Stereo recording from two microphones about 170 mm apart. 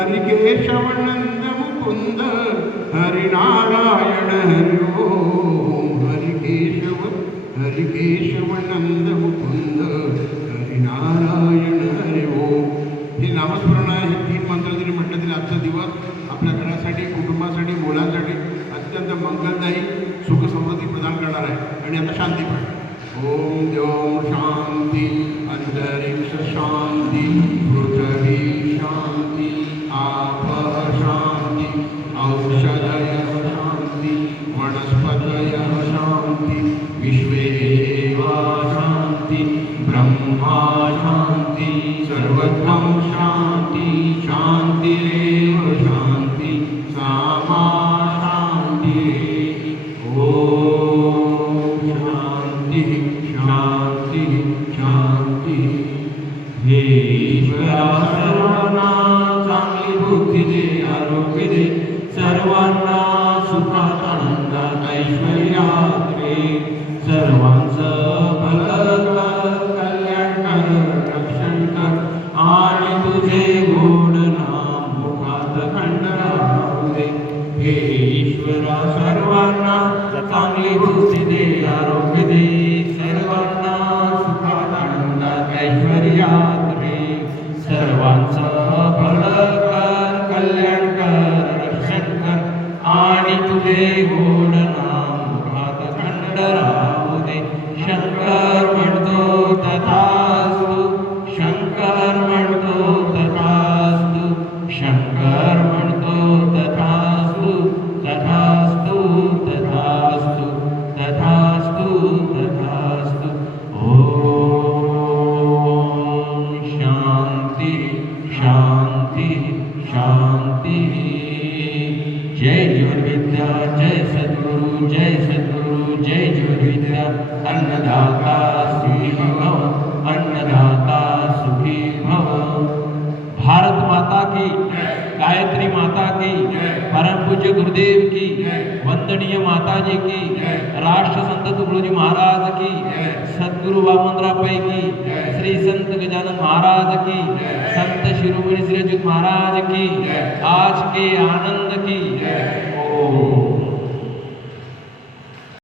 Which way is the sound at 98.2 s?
65° right (ahead or behind).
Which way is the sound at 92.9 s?
60° right (ahead or behind).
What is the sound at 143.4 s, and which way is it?
Speech, 55° right (ahead or behind).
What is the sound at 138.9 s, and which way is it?
Music, 55° right (ahead or behind).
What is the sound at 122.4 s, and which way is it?
Mantra, 60° right (ahead or behind).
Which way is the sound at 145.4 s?
55° right (ahead or behind).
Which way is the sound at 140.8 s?
60° right (ahead or behind).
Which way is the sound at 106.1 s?
60° right (ahead or behind).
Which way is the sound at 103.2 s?
60° right (ahead or behind).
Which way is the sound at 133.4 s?
60° right (ahead or behind).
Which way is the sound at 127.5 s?
55° right (ahead or behind).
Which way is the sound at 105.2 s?
60° right (ahead or behind).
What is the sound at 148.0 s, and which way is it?
Speech, 55° right (ahead or behind).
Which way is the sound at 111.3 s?
60° right (ahead or behind).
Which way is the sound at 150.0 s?
55° right (ahead or behind).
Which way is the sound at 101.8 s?
60° right (ahead or behind).